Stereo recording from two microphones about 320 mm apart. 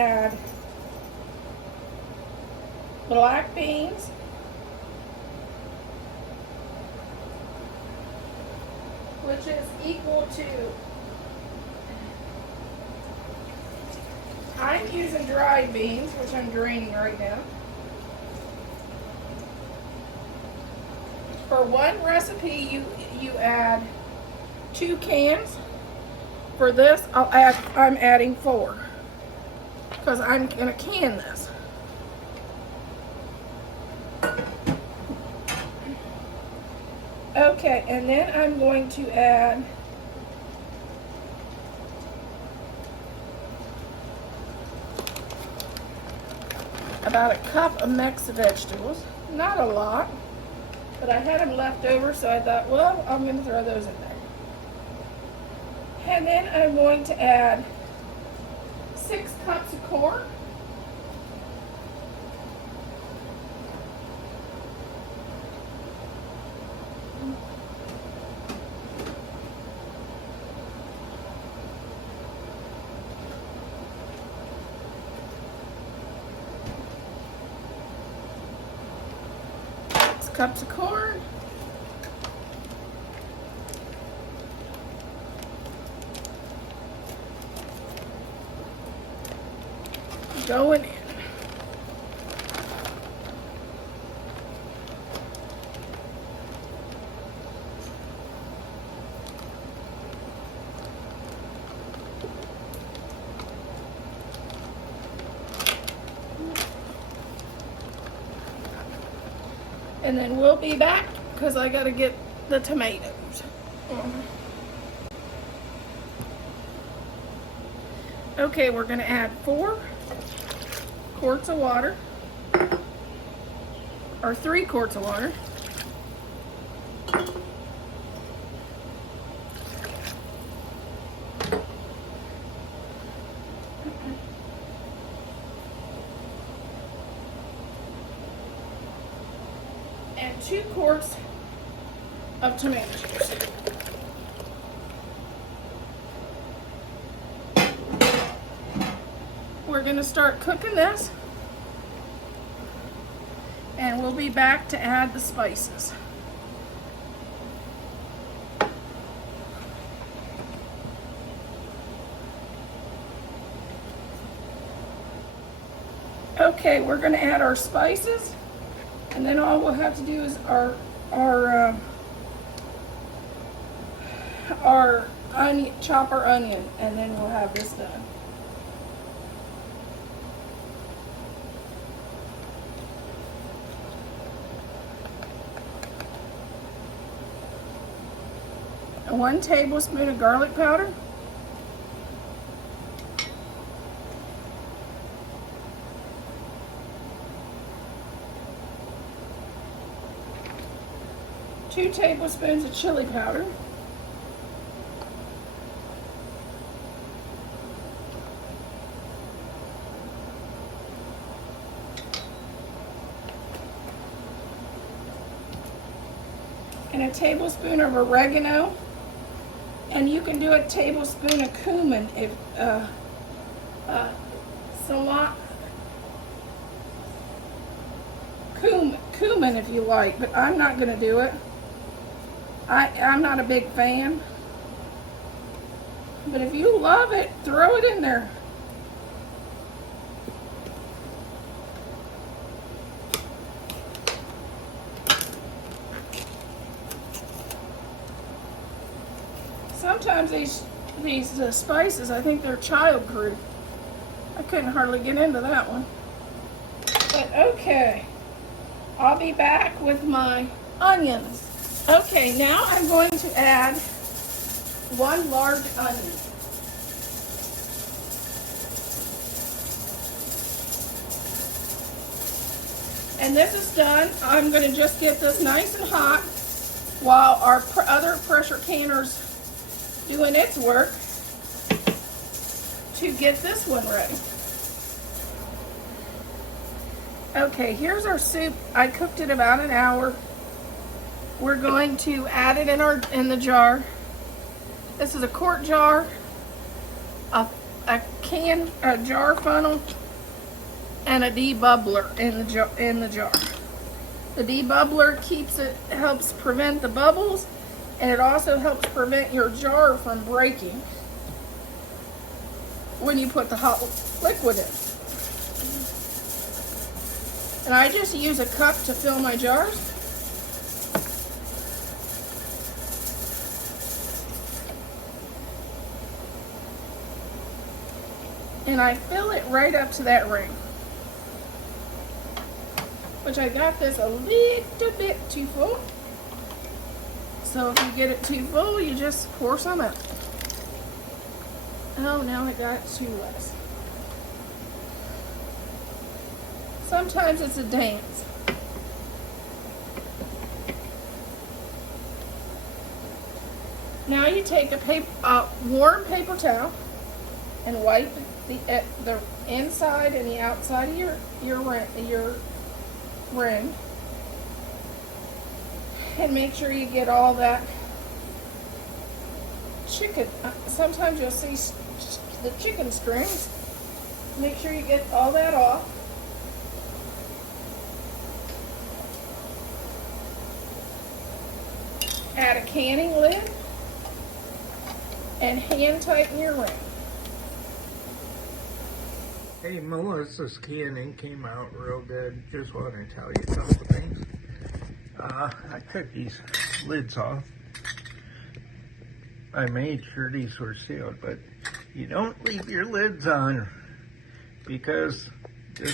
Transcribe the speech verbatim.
Add black beans, which is equal to, I'm using dried beans, which I'm draining right now. For one recipe, you you add two cans. For this, I'll add. I'm adding four because I'm gonna can this. Okay, and then I'm going to add about a cup of mixed vegetables. Not a lot. But I had them left over, so I thought, well, I'm going to throw those in there. And then I'm going to add six cups of corn. Cups of corn. Going in. And then we'll be back because I got to get the tomatoes. Mm. Okay, we're going to add four quarts of water, or three quarts of water. And two quarts of tomato juice. We're going to start cooking this, and we'll be back to add the spices. Okay, we're going to add our spices. And then all we'll have to do is our our uh, our onion, chop our onion, and then we'll have this done. One tablespoon of garlic powder. Two tablespoons of chili powder. And a tablespoon of oregano. And you can do a tablespoon of cumin if uh, uh, cilantro, cumin, cumin if you like, but I'm not going to do it. I, I'm not a big fan. But if you love it, throw it in there. Sometimes these these uh, spices, I think they're child-proof. I couldn't hardly get into that one. But okay, I'll be back with my onions. Okay, now I'm going to add one large onion. And this is done. I'm going to just get this nice and hot while our pr other pressure canner's doing its work to get this one ready. Okay, here's our soup. I cooked it about an hour. We're going to add it in our in the jar. This is a quart jar, a, a can, a jar funnel, and a debubbler in the jar. In the jar, the debubbler keeps it, helps prevent the bubbles, and it also helps prevent your jar from breaking when you put the hot liquid in. And I just use a cup to fill my jars. And I fill it right up to that ring. Which I got this a little bit too full. So if you get it too full, you just pour some out. Oh, now I got too less. Sometimes it's a dance. Now you take a paper, uh, warm paper towel and wipe the uh, the inside and the outside of your your your ring, and make sure you get all that chicken. Uh, sometimes you'll see the chicken strings. Make sure you get all that off. Add a canning lid and hand tighten your ring. Hey, Melissa's canning came out real good. Just want to tell you a couple things. Uh, I took these lids off. I made sure these were sealed, but you don't leave your lids on because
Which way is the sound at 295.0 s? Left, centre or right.
Centre.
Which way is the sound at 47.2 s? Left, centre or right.
Centre.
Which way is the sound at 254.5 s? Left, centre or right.
Centre.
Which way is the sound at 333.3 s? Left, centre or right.
Centre.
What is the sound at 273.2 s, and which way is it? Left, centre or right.
A woman's voice, right.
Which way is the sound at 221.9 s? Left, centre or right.
Centre.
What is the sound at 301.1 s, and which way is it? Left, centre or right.
Speech, centre.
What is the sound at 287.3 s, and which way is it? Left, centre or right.
A woman's voice, centre.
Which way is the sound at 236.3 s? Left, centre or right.
Centre.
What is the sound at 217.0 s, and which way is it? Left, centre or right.
A woman's voice, centre.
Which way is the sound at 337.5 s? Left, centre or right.
Centre.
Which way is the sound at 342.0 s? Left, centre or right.
Centre.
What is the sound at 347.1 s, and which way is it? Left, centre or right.
Speech, centre.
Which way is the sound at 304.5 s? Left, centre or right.
Centre.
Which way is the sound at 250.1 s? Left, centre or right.
Centre.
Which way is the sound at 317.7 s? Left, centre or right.
Centre.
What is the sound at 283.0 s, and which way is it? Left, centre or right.
A woman's voice, right.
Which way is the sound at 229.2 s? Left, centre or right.
Centre.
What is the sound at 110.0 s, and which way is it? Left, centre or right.
A woman's voice, centre.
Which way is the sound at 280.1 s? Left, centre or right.
Centre.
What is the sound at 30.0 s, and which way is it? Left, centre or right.
A woman's voice, centre.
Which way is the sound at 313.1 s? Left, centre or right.
Centre.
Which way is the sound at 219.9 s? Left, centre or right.
Centre.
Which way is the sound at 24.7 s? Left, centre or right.
Centre.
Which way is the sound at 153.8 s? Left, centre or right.
Centre.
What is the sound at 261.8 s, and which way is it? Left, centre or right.
Speech, centre.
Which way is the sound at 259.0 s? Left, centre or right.
Right.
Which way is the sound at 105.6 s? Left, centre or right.
Centre.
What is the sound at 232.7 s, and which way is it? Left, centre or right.
Speech, centre.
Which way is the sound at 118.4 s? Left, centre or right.
Centre.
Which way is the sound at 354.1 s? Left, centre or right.
Centre.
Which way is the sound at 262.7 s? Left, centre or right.
Centre.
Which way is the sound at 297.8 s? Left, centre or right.
Centre.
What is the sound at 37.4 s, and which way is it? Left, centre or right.
A woman's voice, centre.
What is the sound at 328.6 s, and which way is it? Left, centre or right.
Speech, centre.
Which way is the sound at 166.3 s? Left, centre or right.
Centre.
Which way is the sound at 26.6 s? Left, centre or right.
Centre.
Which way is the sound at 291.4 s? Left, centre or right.
Centre.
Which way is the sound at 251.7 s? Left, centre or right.
Centre.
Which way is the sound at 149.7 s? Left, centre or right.
Centre.